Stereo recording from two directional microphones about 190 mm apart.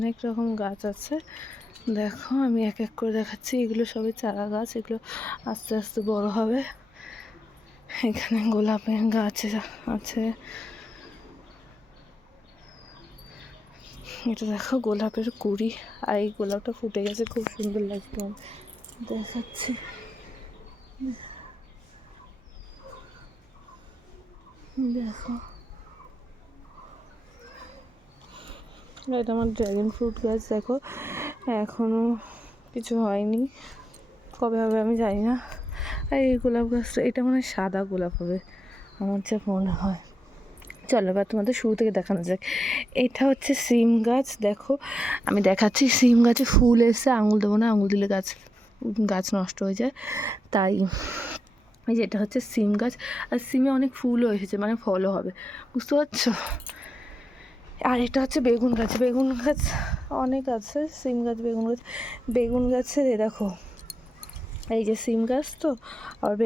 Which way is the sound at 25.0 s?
40° right (ahead or behind).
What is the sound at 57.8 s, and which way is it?
Speech, centre (ahead or behind).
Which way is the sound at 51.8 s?
5° left (ahead or behind).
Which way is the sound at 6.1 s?
10° right (ahead or behind).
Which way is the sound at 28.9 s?
25° right (ahead or behind).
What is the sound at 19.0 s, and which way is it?
Speech, 30° right (ahead or behind).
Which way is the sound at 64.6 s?
Centre (ahead or behind).